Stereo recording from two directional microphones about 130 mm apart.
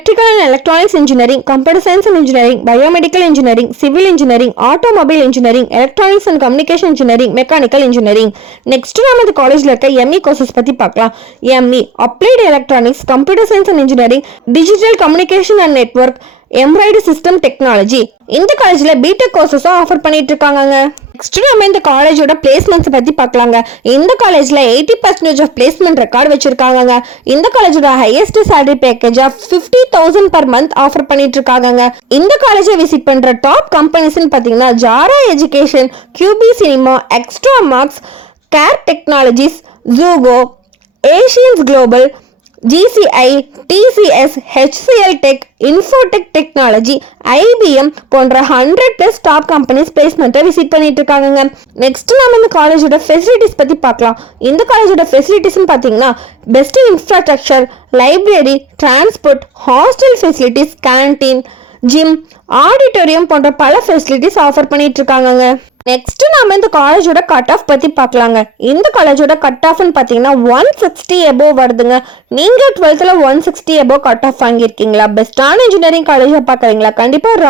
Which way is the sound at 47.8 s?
35° right (ahead or behind).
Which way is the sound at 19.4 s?
45° right (ahead or behind).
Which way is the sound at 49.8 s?
45° right (ahead or behind).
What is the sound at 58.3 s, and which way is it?
Speech, 55° right (ahead or behind).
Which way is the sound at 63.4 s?
50° right (ahead or behind).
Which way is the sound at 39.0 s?
50° right (ahead or behind).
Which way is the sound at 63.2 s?
35° right (ahead or behind).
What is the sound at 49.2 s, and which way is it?
A woman's voice, 40° right (ahead or behind).